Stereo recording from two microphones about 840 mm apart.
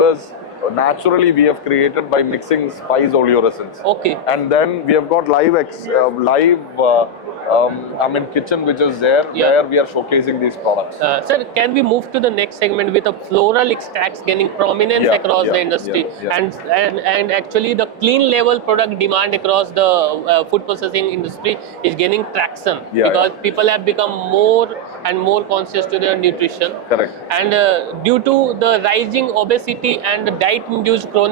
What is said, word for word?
Naturally, we have created by mixing spice oleoresins. Okay. And then we have got live, ex, uh, live. Uh, um, I mean, kitchen which is there, yeah. where we are showcasing these products. Uh, sir, can we move to the next segment with the floral extracts gaining prominence yeah, across yeah, the industry, yeah, yeah. and and and actually the clean label product demand across the uh, food processing industry is gaining traction yeah, because yeah. people have become more and more conscious to their nutrition. Correct. And uh, due to the rising obesity and the diet-induced chronic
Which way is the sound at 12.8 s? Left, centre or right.
Right.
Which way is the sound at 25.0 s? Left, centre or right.
Right.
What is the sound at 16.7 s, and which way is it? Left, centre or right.
A man's voice, right.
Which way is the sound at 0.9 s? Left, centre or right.
Left.